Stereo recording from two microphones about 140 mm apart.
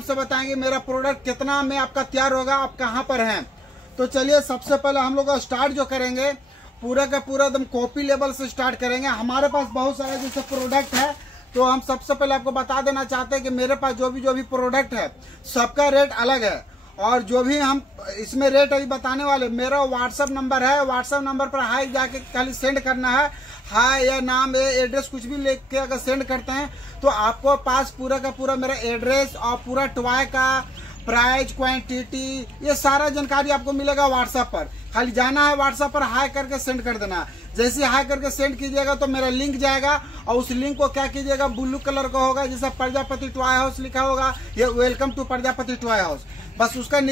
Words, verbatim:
से बताएंगे मेरा प्रोडक्ट कितना में आपका तैयार होगा, आप कहाँ पर हैं। तो चलिए सबसे पहले हम लोग स्टार्ट जो करेंगे पूरा का पूरा एकदम कॉपी लेवल से स्टार्ट करेंगे। हमारे पास बहुत सारे जैसे प्रोडक्ट है, तो हम सबसे पहले आपको बता देना चाहते हैं कि मेरे पास जो भी जो भी प्रोडक्ट है सबका रेट अलग है, और जो भी हम इसमें रेट अभी बताने वाले, मेरा व्हाट्सएप नंबर है, व्हाट्सएप नंबर पर हाई जाके खाली सेंड करना है, हाई या नाम या एड्रेस कुछ भी लिख के अगर सेंड करते हैं तो आपको पास पूरा का पूरा मेरा एड्रेस और पूरा टॉय का प्राइस, क्वांटिटी, ये सारा जानकारी आपको मिलेगा व्हाट्सएप पर। खाली जाना है व्हाट्सएप पर हाई करके सेंड कर देना। जैसे हाई करके सेंड कीजिएगा तो मेरा लिंक जाएगा, और उस लिंक को क्या कीजिएगा, ब्लू कलर का होगा, जैसे प्रजापति टॉय हाउस लिखा होगा, ये welcome to Prajapati toy house, बस उसका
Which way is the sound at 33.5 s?
25° left (ahead or behind).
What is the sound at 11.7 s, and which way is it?
Speech, 40° left (ahead or behind).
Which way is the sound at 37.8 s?
5° left (ahead or behind).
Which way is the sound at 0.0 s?
Centre (ahead or behind).